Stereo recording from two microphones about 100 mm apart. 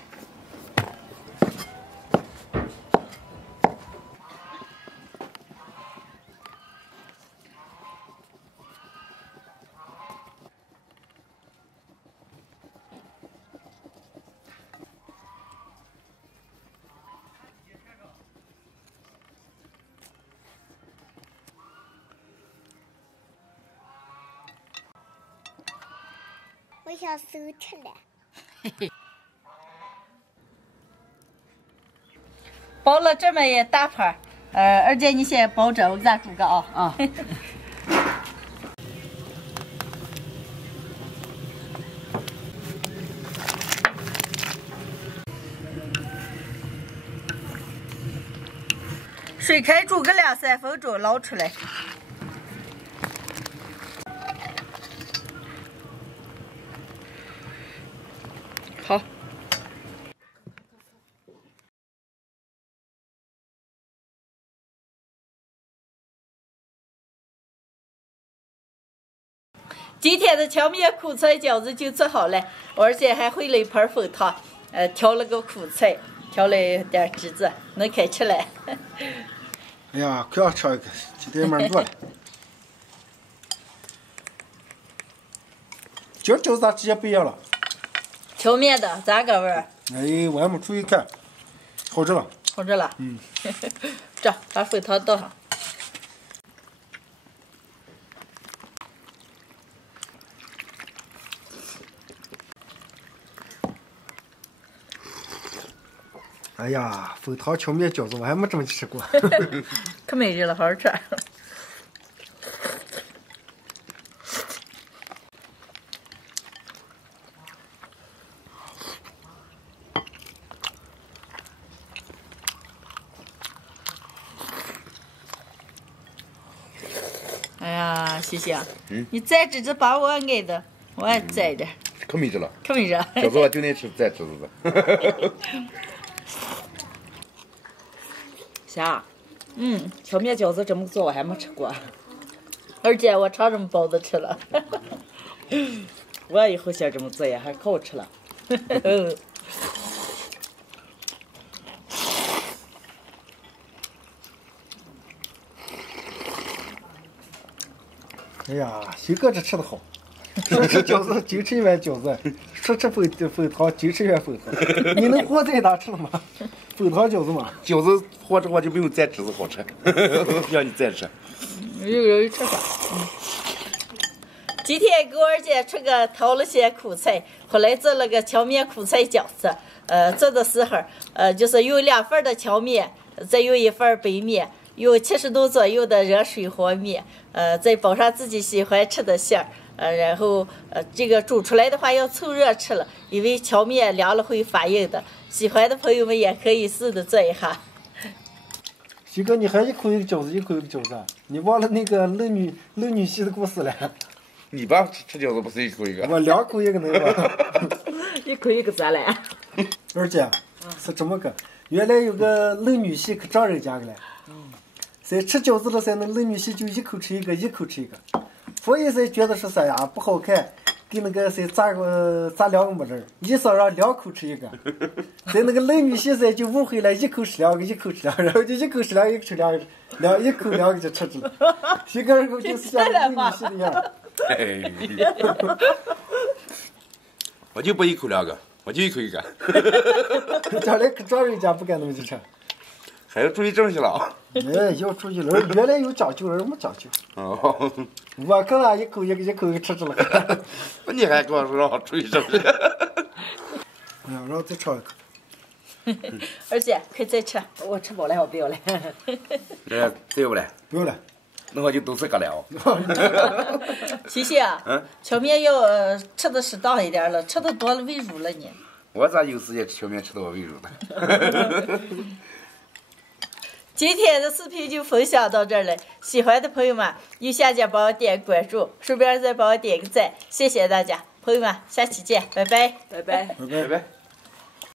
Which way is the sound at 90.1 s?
15° right (ahead or behind).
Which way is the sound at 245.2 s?
Centre (ahead or behind).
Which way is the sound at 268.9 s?
15° right (ahead or behind).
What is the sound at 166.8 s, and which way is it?
Speech, 20° right (ahead or behind).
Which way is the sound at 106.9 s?
10° right (ahead or behind).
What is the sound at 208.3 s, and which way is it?
Speech, 25° left (ahead or behind).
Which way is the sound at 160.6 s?
5° right (ahead or behind).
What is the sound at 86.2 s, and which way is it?
Speech, 20° right (ahead or behind).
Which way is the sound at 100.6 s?
5° right (ahead or behind).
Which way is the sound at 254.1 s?
25° right (ahead or behind).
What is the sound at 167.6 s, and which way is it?
A woman's voice, 5° right (ahead or behind).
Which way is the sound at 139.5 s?
10° right (ahead or behind).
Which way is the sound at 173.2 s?
5° right (ahead or behind).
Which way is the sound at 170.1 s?
5° left (ahead or behind).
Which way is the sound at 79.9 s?
15° right (ahead or behind).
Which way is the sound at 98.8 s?
20° right (ahead or behind).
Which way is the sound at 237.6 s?
Centre (ahead or behind).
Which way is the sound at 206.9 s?
5° right (ahead or behind).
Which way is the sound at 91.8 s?
20° right (ahead or behind).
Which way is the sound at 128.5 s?
20° left (ahead or behind).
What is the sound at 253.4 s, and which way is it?
Roaring cats, 15° right (ahead or behind).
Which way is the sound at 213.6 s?
20° right (ahead or behind).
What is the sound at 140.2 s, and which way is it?
A woman's voice, 5° left (ahead or behind).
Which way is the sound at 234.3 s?
15° right (ahead or behind).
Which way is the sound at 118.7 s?
10° right (ahead or behind).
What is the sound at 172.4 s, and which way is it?
Speech, 20° right (ahead or behind).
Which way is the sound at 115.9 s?
5° right (ahead or behind).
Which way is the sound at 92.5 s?
5° left (ahead or behind).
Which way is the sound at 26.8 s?
20° right (ahead or behind).